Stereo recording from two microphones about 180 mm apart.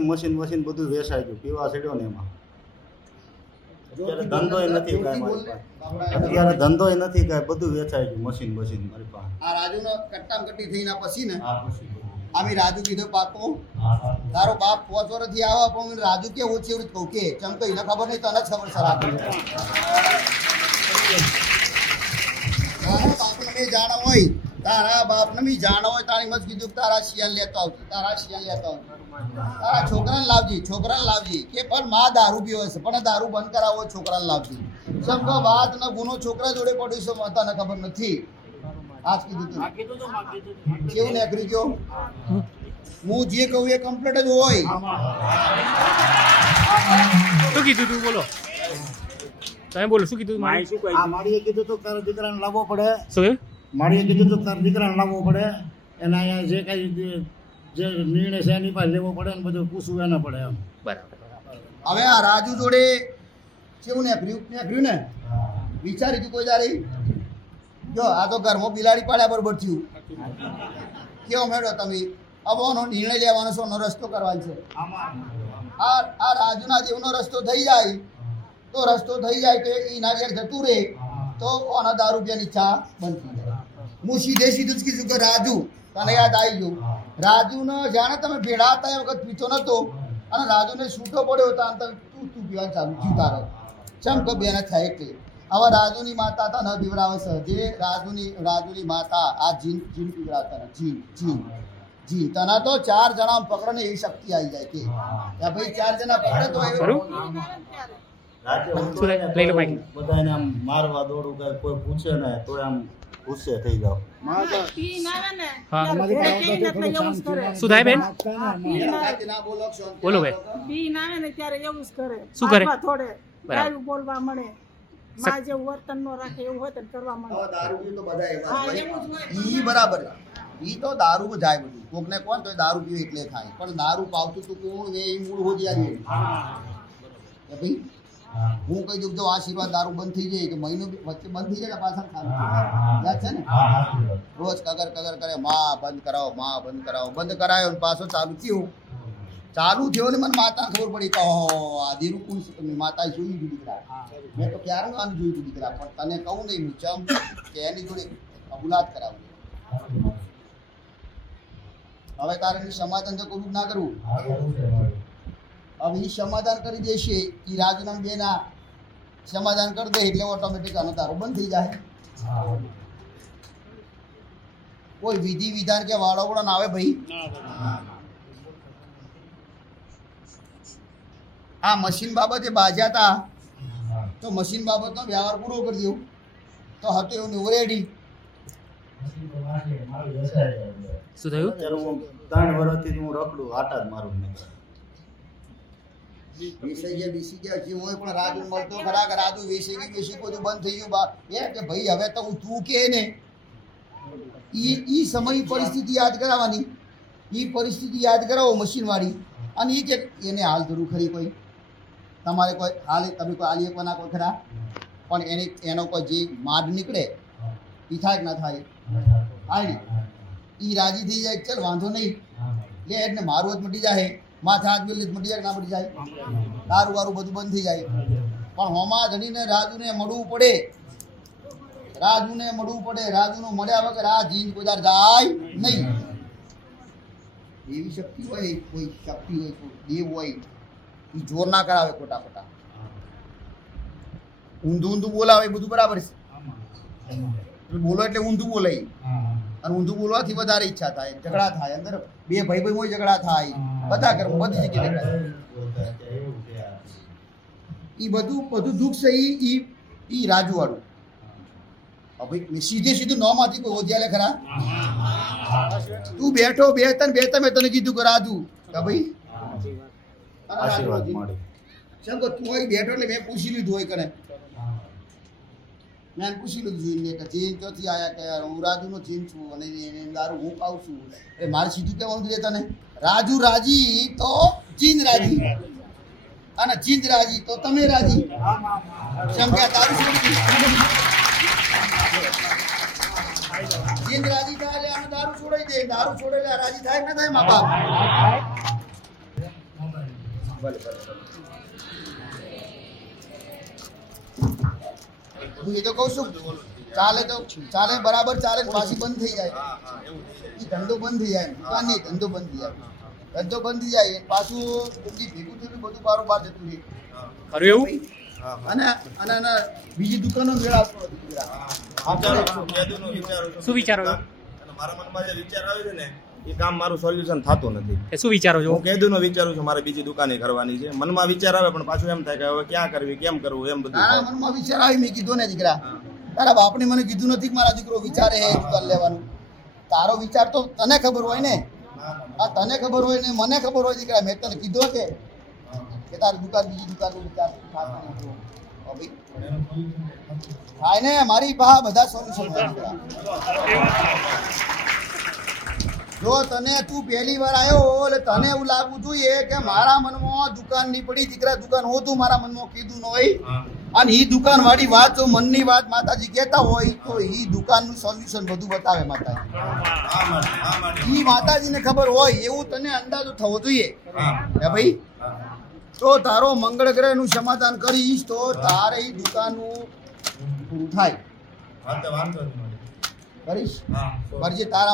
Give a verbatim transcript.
Machine machine બધું વેચાઈ ગયું, પીવા છેડ્યો ને એમાં. અત્યારે ધંધોય નથી કાંઈ મારી પાસે, અત્યારે ધંધોય નથી કાંઈ, બધું વેચાઈ ગયું મશીન મશીન મારી પાસે. આ રાજુનો કટ્ટામ કટ્ટી થઈને પછી ને હા પછી આમી રાજુ કીધો પાકો તારો બાપ પાંચ વર્ષથી આવા પણ રાજુ કે ઓછી એવું કહું કે ચમ તો એને ખબર નહીં, તને જ ખબર સર આપી બાપને મેં જાણો હોય, તારા બાપને મેં જાણો હોય, તારી મત કીધું તારા શિયાળ લેતો આવતી, તારા શિયાળ લેતો આવતી, તારા છોકરાને લાવજી, છોકરાને લાવજી કે પણ માં દારૂ પીવે છે પણ દારૂ બંધ કરાવો, છોકરાને લાવજી. સમકો વાત ને ગુનો છોકરા જોડે પડ્યું છે, તને ખબર નથી. આજ કીધું તું કેવું નીકળી ગયો, હું જે કહું એ કમ્પ્લીટ જ હોય. શું કીધું તું બોલો, તમે બોલો શું કીધું? મારીએ કીધું તું તારા દીકરાને લાવવો પડે, શું મારીએ કીધું તું તારા દીકરાને લાવવો પડે, એના અહીંયા જે કાંઈ જે નિર્ણય છે એની પાસે લેવો પડે ને બધું પૂછવું એને પડે એમ. બરાબર. હવે આ રાજુ જોડે કેવું નીકળ્યું નીકળ્યું ને વિચારી તું કોઈ તારી જો આ તો ઘરમાં બિલાડી પાડ્યા બરોબર થયું. કેવો મેળો તમે અબોનો નિર્ણય લેવાનો સોનો રસ્તો કરવાનો છે. આ આ રાજુના જેવનો રસ્તો થઈ જાય તો રસ્તો થઈ જાય તો એના ઘેર જતું રહે તો આના દારૂ રૂપિયાની ઈચ્છા બંધ થઈ જાય. હું સીધે સીધું જ કીધું કે રાજુ તને યાદ આવી ગયું, રાજુને જાણે તમે ભેળા હતા એ વખત પીતો નહોતો અને રાજુને છૂટો પડ્યો હતા તમે તું તું પીવાનું ચાલુ થયું તારે ચમ કે બેને થાય એટલે. હવે રાજુની માતા હતા ન પીવડાવે છે, જે રાજુની રાજુની માતા આ જીન જીન પીવડાવતા જીન જીન જી તને તો ચાર જણા પકડો ને એવી શક્તિ આવી જાય કે ભાઈ ચાર જણા પકડે તો બધાને આમ મારવા દોડું કે કોઈ પૂછે ને તો આમ ગુસ્સે થઈ જાવ. શું થાય બેન? બોલો બેન. શું કરે? થોડે બોલવા મળે, માં જે વર્તન નો રાખે એવું હોય તો કરવા મળે. દારૂ તો બધા એવા ઈ બરાબર, ઈ તો દારૂ જાય બધું. કોકને કોણ તો દારૂ પીવે એટલે થાય, પણ દારૂ પાવતું તું કોણ એ મૂળ હોજી આવી ભાઈ. હું કહી દઉં જો આશીર્વાદ દારૂ બંધ થઈ જાય કે મહિનો વચ્ચે બંધ થઈ જાય પાછળ ખાલી યાદ છે ને રોજ કગર કગર કરે માં બંધ કરાવો માં બંધ કરાવો, બંધ કરાયો ને પાછો ચાલુ થયું ચાલુ થયો ને મને માતા ખબર પડી કે આ દીરું કોણ છે, તમે માતા જોઈ દીધી દીકરા, મેં તો ક્યારે આનું જોયું હતું દીકરા, પણ તને કહું નહીં હું ચમ કે એની જોડે કબૂલાત કરાવું. હવે તારે સમાધાન તો કરવું ના કરવું. હવે એ સમાધાન કરી દેશે એ રાજુના બેના સમાધાન કરી દે એટલે ઓટોમેટિક આનો તારો બંધ થઈ જાય. કોઈ વિધિ વિધાન કે વાળો વળો ના આવે ભાઈ. આ મશીન બાબતે બાજ્યા હતા તો મશીન બાબતનો વ્યવહાર પૂરો કરી દઉં તો હતું એવું નહીં રેડી. શું થયું? ત્રણ વર્ષથી હું રખડું આટા જ મારું. વીસી ગયા વીસી ગયા જે હોય પણ રાજુ મળતો ખરા કે રાજુ વીસી ગયું વીસી બધું બંધ થઈ ગયું એ કે ભાઈ હવે તો હું તું કે ને ઈ ઈ સમય પરિસ્થિતિ યાદ કરાવવાની ઈ પરિસ્થિતિ યાદ કરાવો મશીનવાળી અને એ કે એને હાલ જરૂર ખરી કોઈ તમારે કોઈ હાલ તમે કોઈ હાલી એકવાના કોઈ ખરા પણ એની એનો કોઈ જે માર્ગ નીકળે એ થાય કે ના થાય હા ને એ રાજી થઈ જાય ચાલ વાંધો નહીં લે એટલે મારું જ મટી જાય માથે હાથ મેલી મટી જાય ના મટી જાય દારૂ વારું બધું બંધ થઈ જાય પણ હોમા ધણીને રાજુને મળવું પડે રાજુને મળવું પડે રાજુનું મળ્યા વગર આ જીન કોઈ જાય નહીં એવી શક્તિ હોય કોઈ શક્તિ હોય કોઈ દેવ હોય એ જોર ના કરાવે ખોટા ખોટા ઊંધું ઊંધું બોલાવે બધું બરાબર છે બોલો એટલે ઊંધું બોલાય અને ઊંધું બોલવાથી વધારે ઈચ્છા થાય ઝઘડા થાય અંદર બે ભાઈ ભાઈ ઝઘડા થાય બધા કર્મ બધી જગ્યાએ એ બધું બધું દુઃખ છે એ એ રાજુ વાળું ભાઈ સીધે સીધું નોમાંથી કોઈ ઓધ્યા લે ખરા તું બેઠો બે તને બે તમે તને કીધું કે રાજુ કે ભાઈ આશીર્વાદ મળે કેમ કે તું અહીં બેઠો એટલે મેં પૂછી લીધું હોય કને મેં પૂછી લીધું જોઈને કે ચેન્જ ક્યાંથી આવ્યા કે હું રાજુનો ચેન્જ છું અને એને દારૂ હું પાઉં છું એટલે મારે સીધું કહેવાનું જોઈએ તને રાજુ રાજી તો ચીન રાજી અને ચીન રાજી તો તમે રાજી કેમ કે દારૂ ચીન રાજી થાય એટલે આને દારૂ છોડાઈ દે દારૂ છોડે એટલે રાજી થાય ને થાય મા બાપ ભલે હું એ તો કહું છું ચાલે તો ચાલે બરાબર ચાલે પાછી બંધ થઈ જાય એ ધંધો બંધ થઈ જાય દુકાન નહીં ધંધો બંધ થઈ જાય ધંધો બંધ થઈ જાય પાછું ભેગું થયું બધું બારોબાર જતું રહે ખરું એવું અને અને બીજી દુકાનો વેળા શું વિચારો મારા મનમાં જે વિચાર આવે છે ને એ કામ મારું સોલ્યુશન થતું નથી એ શું વિચારો છો હું કેદુનો વિચારું છું મારે બીજી દુકાને કરવાની છે મનમાં વિચાર આવે પણ પાછું એમ થાય કે હવે ક્યાં કરવી કેમ કરવું એમ બધું તારા મનમાં વિચાર આવી મેં કીધું ને દીકરા તારા બાપને મને કીધું નથી કે મારા દીકરો વિચારે હે દુકાન લેવાનું તારો વિચાર તો તને ખબર હોય ને આ તને ખબર હોય ને મને ખબર હોય દીકરા મેં તને કીધું કે કે તારી દુકાન બીજી દુકાનનો વિચાર થાય ને મારી પાસે બધા સોલ્યુશન જો તને તું પહેલી વાર આવ્યો એટલે તને એવું લાગવું જોઈએ કે મારા મનમાં દુકાન ની પડી દીકરા દુકાન હોતું મારા મનમાં કીધું ન હોય અને એ દુકાન વાળી વાત જો મનની વાત માતાજી કહેતા હોય તો એ દુકાનનું સોલ્યુશન બધું બતાવે માતાજી એ માતાજીને ખબર હોય એવું તને અંદાજો થવો જોઈએ હે ભાઈ તો તારો મંગળ ગ્રહનું સમાધાન કરીશ તો તારે એ દુકાનનું પૂરું થાય કરીશ જે તારા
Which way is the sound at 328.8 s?
20° left (ahead or behind).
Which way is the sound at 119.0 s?
35° right (ahead or behind).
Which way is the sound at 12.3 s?
40° right (ahead or behind).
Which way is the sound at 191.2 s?
Centre (ahead or behind).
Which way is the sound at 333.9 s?
70° right (ahead or behind).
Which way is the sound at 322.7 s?
25° left (ahead or behind).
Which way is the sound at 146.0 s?
Centre (ahead or behind).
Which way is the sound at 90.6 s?
25° right (ahead or behind).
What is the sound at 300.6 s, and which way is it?
Speech, 5° left (ahead or behind).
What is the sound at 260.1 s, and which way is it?
A man's voice, 25° right (ahead or behind).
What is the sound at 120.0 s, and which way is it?
A man's voice, 5° left (ahead or behind).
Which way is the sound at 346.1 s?
20° right (ahead or behind).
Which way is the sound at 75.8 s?
20° right (ahead or behind).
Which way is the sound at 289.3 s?
35° right (ahead or behind).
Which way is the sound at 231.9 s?
30° right (ahead or behind).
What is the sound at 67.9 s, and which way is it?
A man's voice, 20° right (ahead or behind).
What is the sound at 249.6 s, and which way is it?
Speech, 5° left (ahead or behind).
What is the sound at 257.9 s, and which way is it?
Speech, 60° right (ahead or behind).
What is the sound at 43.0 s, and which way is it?
A man's voice, 35° right (ahead or behind).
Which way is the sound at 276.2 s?
25° right (ahead or behind).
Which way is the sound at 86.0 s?
30° right (ahead or behind).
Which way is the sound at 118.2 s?
55° right (ahead or behind).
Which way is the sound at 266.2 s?
Centre (ahead or behind).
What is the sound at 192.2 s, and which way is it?
A man's voice, 10° left (ahead or behind).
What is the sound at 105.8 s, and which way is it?
A man's voice, 40° right (ahead or behind).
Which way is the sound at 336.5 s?
35° right (ahead or behind).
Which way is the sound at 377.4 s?
20° right (ahead or behind).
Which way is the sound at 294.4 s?
30° right (ahead or behind).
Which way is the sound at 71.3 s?
20° right (ahead or behind).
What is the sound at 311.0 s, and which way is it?
A man's voice, 20° right (ahead or behind).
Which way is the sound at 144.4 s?
25° right (ahead or behind).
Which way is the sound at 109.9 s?
30° left (ahead or behind).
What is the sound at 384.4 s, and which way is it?
Speech, 20° right (ahead or behind).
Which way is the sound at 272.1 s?
60° right (ahead or behind).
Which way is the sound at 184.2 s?
35° right (ahead or behind).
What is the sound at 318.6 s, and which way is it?
Speech, 75° right (ahead or behind).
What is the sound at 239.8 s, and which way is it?
Speech, centre (ahead or behind).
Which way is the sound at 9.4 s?
50° right (ahead or behind).